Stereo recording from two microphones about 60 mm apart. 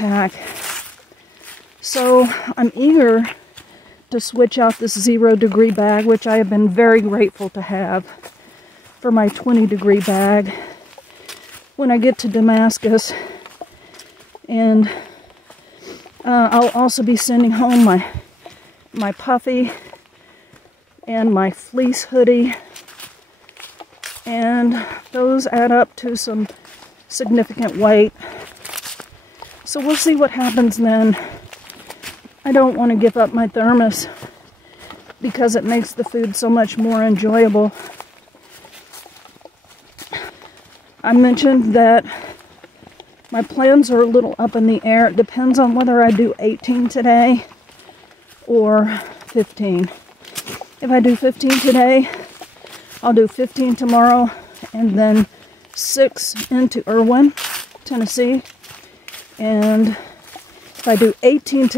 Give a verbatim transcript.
pack. So I'm eager to switch out this zero degree bag, which I have been very grateful to have, for my twenty degree bag when I get to Damascus. And uh, I'll also be sending home my my puffy and my fleece hoodie, and those add up to some significant weight. So we'll see what happens then. I don't want to give up my thermos because it makes the food so much more enjoyable. I mentioned that my plans are a little up in the air. It depends on whether I do eighteen today or fifteen. If I do fifteen today, I'll do fifteen tomorrow, and then six into Erwin, Tennessee. And if I do eighteen today,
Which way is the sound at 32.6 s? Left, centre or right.
Left.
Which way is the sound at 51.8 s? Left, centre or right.
Left.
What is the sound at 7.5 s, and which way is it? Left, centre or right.
Speech, left.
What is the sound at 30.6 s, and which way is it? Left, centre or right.
Speech, left.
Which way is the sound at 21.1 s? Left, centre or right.
Left.